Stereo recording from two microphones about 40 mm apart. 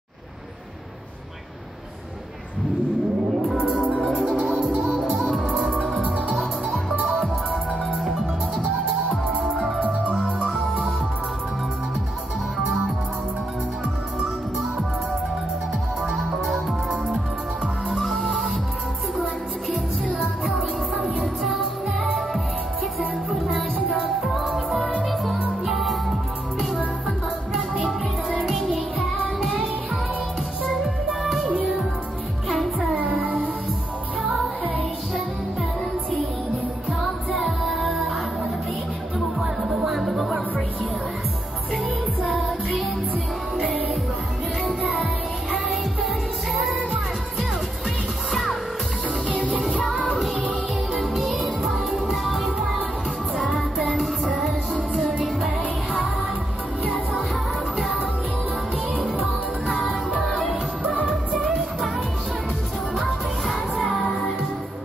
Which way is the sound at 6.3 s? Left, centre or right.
Centre.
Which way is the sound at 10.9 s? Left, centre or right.
Centre.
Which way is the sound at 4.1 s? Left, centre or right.
Centre.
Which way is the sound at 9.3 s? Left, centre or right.
Right.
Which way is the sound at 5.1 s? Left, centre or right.
Centre.